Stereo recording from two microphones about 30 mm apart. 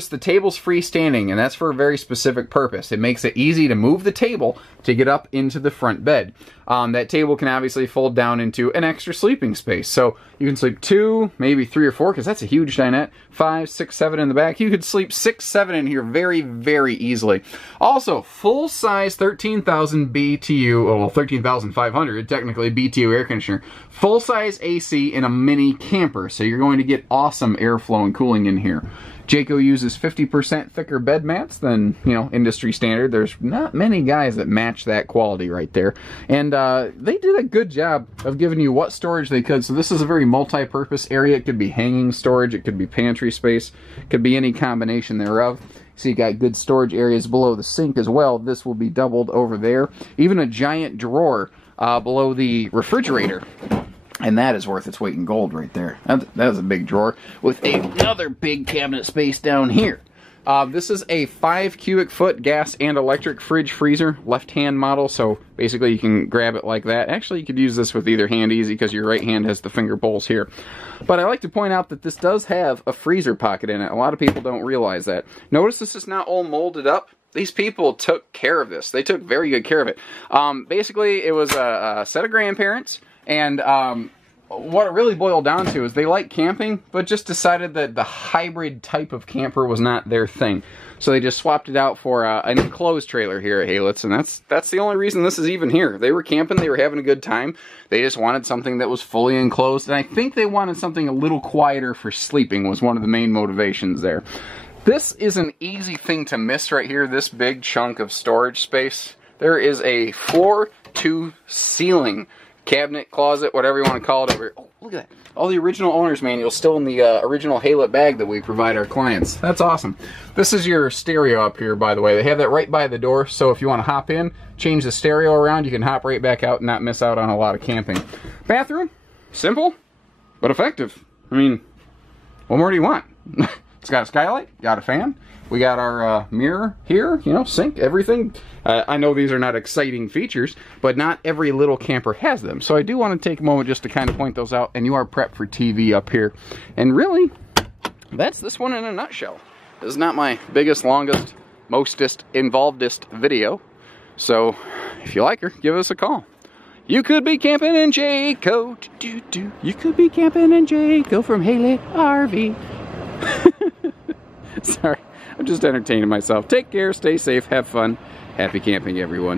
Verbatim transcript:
The table's freestanding, and that's for a very specific purpose. It makes it easy to move the table to get up into the front bed. Um, that table can obviously fold down into an extra sleeping space. So you can sleep two, maybe three or four, because that's a huge dinette. Five, six, seven in the back. You could sleep six, seven in here very, very easily. Also, full-size thirteen thousand B T U, well, thirteen thousand five hundred, technically, B T U air conditioner. Full-size A C in a mini camper, so you're going to get awesome airflow and cooling in here. Jayco uses fifty percent thicker bed mats than, you know, industry standard. There's not many guys that match that quality right there. And uh, they did a good job of giving you what storage they could. So this is a very multi-purpose area. It could be hanging storage. It could be pantry space. It could be any combination thereof. So you got good storage areas below the sink as well. This will be doubled over there. Even a giant drawer uh, below the refrigerator. And that is worth its weight in gold right there. That, that is a big drawer with another big cabinet space down here. Uh, this is a five cubic foot gas and electric fridge freezer, left-hand model, so basically you can grab it like that. Actually, you could use this with either hand easy because your right hand has the finger bowls here. But I like to point out that this does have a freezer pocket in it. A lot of people don't realize that. Notice this is not all molded up. These people took care of this. They took very good care of it. Um, basically, it was a, a set of grandparents. And um, what it really boiled down to is they like camping, but just decided that the hybrid type of camper was not their thing. So they just swapped it out for uh, an enclosed trailer here at Haylett, and that's that's the only reason this is even here. They were camping, they were having a good time. They just wanted something that was fully enclosed, and I think they wanted something a little quieter for sleeping was one of the main motivations there. This is an easy thing to miss right here, this big chunk of storage space. There is a floor to ceiling cabinet, closet, whatever you want to call it over here. Oh, look at that. All the original owner's manuals still in the uh, original Haylett bag that we provide our clients. That's awesome. This is your stereo up here, by the way. They have that right by the door, so if you want to hop in, change the stereo around, you can hop right back out and not miss out on a lot of camping. Bathroom, simple, but effective. I mean, what more do you want? It's got a skylight, got a fan. We got our uh, mirror here, you know, sink, everything. Uh, I know these are not exciting features, but not every little camper has them. So I do want to take a moment just to kind of point those out, and you are prepped for T V up here. And really, that's this one in a nutshell. This is not my biggest, longest, mostest, involvedest video. So if you like her, give us a call. You could be camping in Jayco. Do, do, do. You could be camping in Jayco from Haylett R V. Sorry. I'm just entertaining myself. Take care, stay safe, have fun. Happy camping, everyone.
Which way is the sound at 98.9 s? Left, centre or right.
Centre.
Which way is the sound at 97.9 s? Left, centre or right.
Left.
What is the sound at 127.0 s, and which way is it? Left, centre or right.
Speech, left.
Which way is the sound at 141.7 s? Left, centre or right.
Left.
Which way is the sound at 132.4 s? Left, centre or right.
Centre.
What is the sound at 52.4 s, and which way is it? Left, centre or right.
Speech, left.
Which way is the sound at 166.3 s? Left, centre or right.
Left.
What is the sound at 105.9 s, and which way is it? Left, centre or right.
Speech, left.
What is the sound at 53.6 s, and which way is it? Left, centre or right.
Door, centre.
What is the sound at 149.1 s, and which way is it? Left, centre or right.
Speech, centre.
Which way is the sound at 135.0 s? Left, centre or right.
Left.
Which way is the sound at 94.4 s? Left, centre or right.
Left.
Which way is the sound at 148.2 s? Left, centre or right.
Left.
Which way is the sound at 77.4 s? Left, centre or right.
Left.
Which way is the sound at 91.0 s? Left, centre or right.
Left.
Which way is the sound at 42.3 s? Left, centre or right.
Left.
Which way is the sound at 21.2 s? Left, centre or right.
Left.